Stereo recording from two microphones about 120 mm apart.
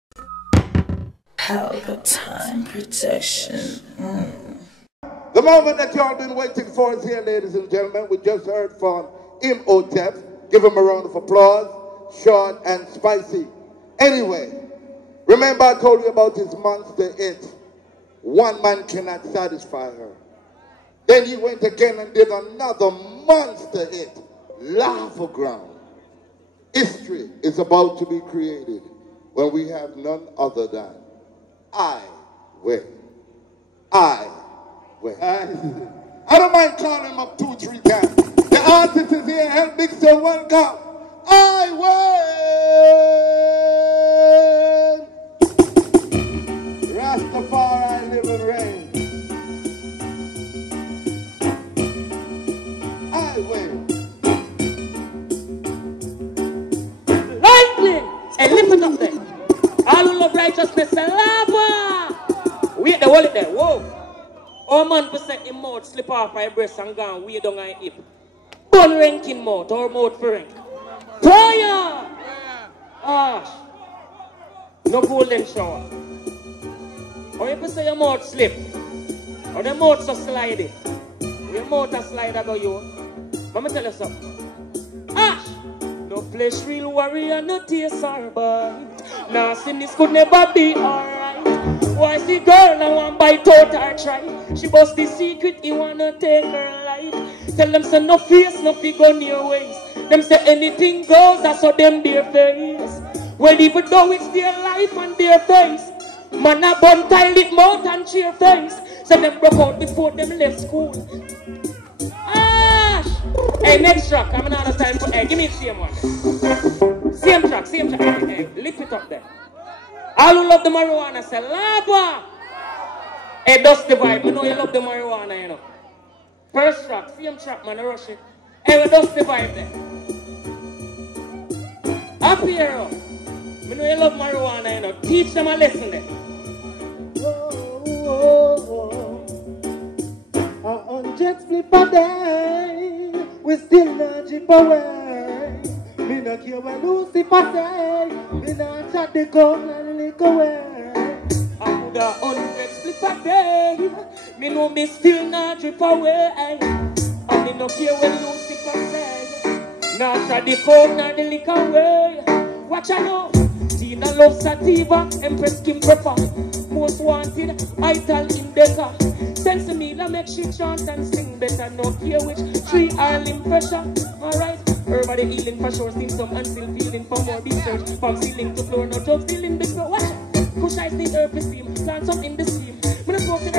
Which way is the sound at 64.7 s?
30° left (ahead or behind).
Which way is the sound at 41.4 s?
35° left (ahead or behind).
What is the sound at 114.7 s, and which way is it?
A man's voice, 35° left (ahead or behind).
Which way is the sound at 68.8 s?
30° left (ahead or behind).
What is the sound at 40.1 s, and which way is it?
Speech, 35° left (ahead or behind).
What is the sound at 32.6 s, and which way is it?
Music, 35° left (ahead or behind).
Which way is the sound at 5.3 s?
30° left (ahead or behind).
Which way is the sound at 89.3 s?
30° left (ahead or behind).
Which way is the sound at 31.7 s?
35° left (ahead or behind).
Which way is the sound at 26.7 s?
35° left (ahead or behind).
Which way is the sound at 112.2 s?
35° left (ahead or behind).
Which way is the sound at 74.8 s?
30° left (ahead or behind).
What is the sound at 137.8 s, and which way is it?
Music, 35° left (ahead or behind).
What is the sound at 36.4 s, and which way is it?
Music, 30° left (ahead or behind).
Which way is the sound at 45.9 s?
35° left (ahead or behind).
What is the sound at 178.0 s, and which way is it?
Speech, 30° left (ahead or behind).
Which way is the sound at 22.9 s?
35° left (ahead or behind).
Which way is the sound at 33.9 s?
35° left (ahead or behind).